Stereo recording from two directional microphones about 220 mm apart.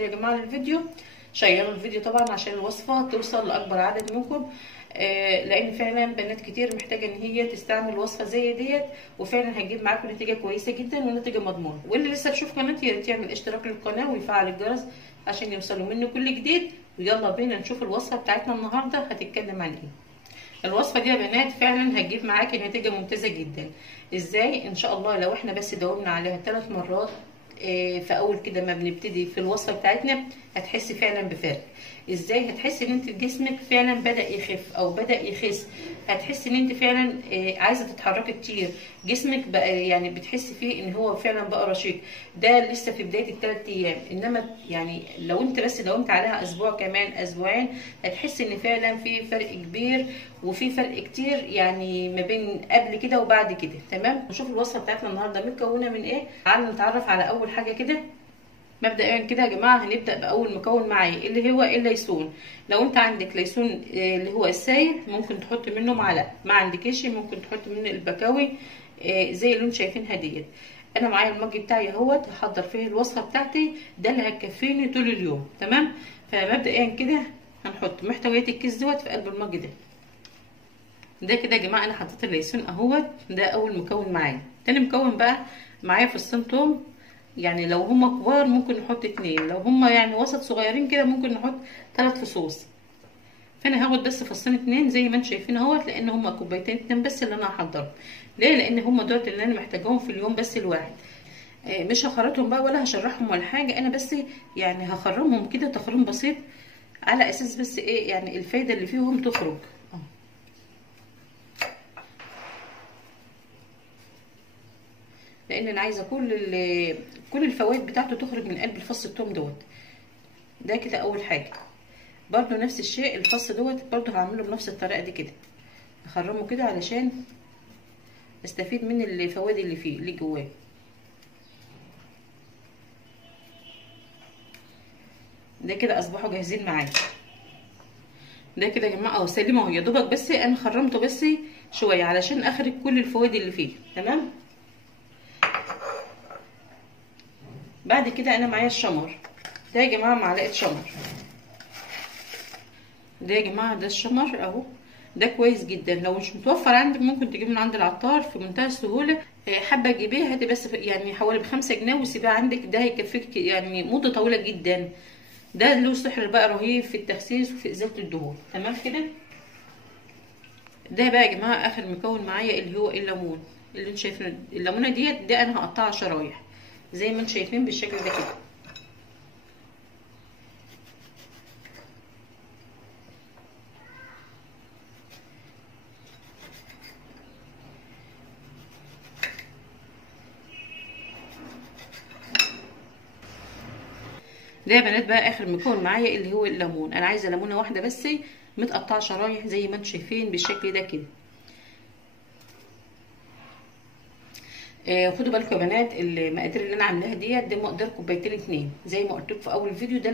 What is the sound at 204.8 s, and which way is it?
Speech, 50° left (ahead or behind).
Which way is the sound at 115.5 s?
50° left (ahead or behind).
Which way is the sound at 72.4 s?
45° left (ahead or behind).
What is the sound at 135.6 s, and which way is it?
Speech, 50° left (ahead or behind).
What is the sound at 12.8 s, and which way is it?
Speech, 50° left (ahead or behind).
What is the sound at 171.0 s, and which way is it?
A woman's voice, 45° left (ahead or behind).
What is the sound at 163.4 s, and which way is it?
A woman's voice, 50° left (ahead or behind).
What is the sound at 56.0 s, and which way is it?
A woman's voice, 50° left (ahead or behind).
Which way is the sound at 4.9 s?
50° left (ahead or behind).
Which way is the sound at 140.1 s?
45° left (ahead or behind).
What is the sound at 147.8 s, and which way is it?
Speech, 50° left (ahead or behind).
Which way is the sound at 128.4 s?
50° left (ahead or behind).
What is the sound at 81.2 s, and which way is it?
A woman's voice, 50° left (ahead or behind).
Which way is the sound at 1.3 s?
45° left (ahead or behind).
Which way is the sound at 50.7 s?
50° left (ahead or behind).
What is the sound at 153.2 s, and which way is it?
Speech, 45° left (ahead or behind).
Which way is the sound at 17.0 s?
50° left (ahead or behind).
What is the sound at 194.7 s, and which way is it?
Speech, 45° left (ahead or behind).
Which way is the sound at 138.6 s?
45° left (ahead or behind).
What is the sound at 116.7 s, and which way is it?
Speech, 50° left (ahead or behind).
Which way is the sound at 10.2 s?
50° left (ahead or behind).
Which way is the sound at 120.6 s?
50° left (ahead or behind).